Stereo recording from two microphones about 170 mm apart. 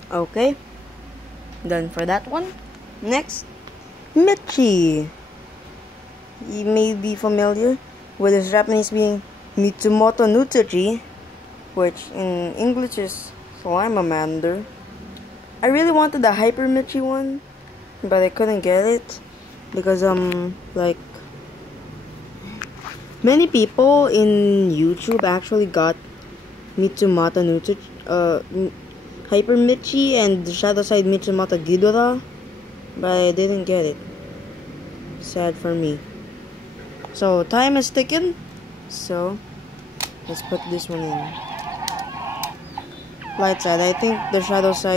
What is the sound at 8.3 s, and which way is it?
Speech, 15° left (ahead or behind).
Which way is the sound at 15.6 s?
15° left (ahead or behind).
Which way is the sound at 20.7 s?
30° left (ahead or behind).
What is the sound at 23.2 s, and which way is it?
Speech, 20° left (ahead or behind).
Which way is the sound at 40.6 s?
20° right (ahead or behind).